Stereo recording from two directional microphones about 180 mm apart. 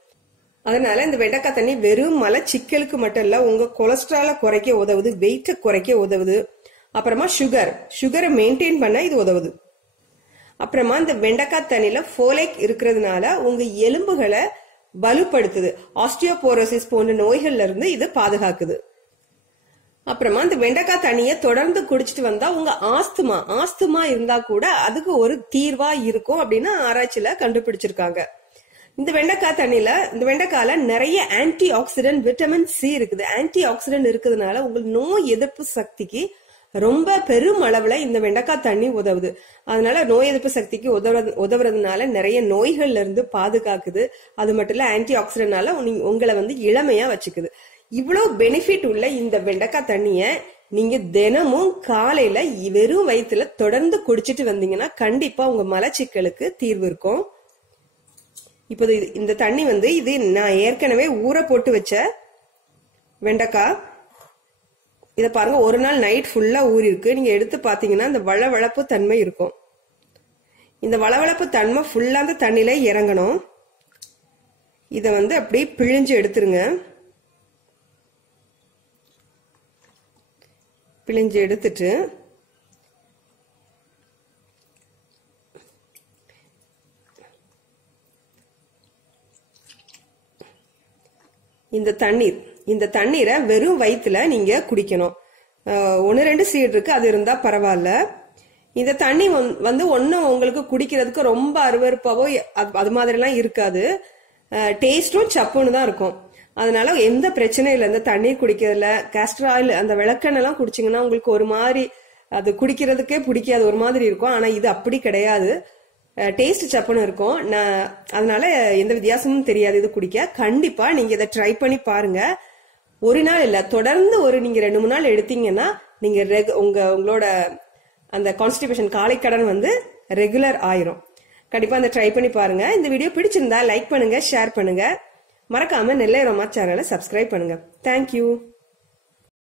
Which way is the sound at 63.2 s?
50° right (ahead or behind).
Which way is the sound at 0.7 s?
50° right (ahead or behind).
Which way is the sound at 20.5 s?
55° right (ahead or behind).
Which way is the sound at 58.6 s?
35° right (ahead or behind).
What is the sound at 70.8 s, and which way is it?
A woman's voice, 45° right (ahead or behind).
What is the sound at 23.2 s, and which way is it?
A woman's voice, 40° right (ahead or behind).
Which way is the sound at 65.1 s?
45° right (ahead or behind).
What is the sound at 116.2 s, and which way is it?
Speech, 45° right (ahead or behind).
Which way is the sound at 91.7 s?
45° right (ahead or behind).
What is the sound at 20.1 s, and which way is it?
A woman's voice, 40° right (ahead or behind).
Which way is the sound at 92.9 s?
45° right (ahead or behind).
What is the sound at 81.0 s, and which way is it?
A woman's voice, 50° right (ahead or behind).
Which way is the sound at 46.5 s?
40° right (ahead or behind).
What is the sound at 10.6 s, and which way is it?
A woman's voice, 40° right (ahead or behind).